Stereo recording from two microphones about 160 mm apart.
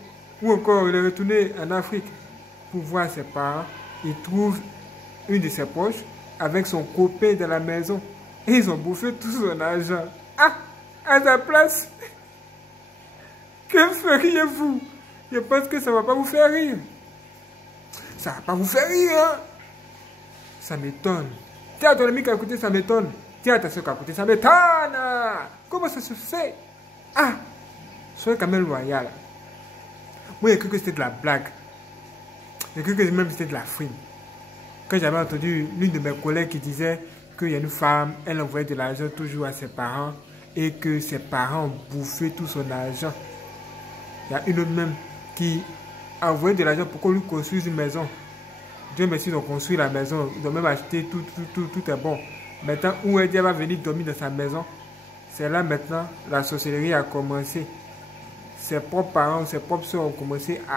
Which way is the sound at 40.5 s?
15° left (ahead or behind).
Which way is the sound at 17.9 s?
15° left (ahead or behind).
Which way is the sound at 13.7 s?
15° left (ahead or behind).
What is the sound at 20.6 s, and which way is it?
Speech, 15° left (ahead or behind).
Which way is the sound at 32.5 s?
15° left (ahead or behind).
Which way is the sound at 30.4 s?
20° left (ahead or behind).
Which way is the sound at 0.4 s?
15° left (ahead or behind).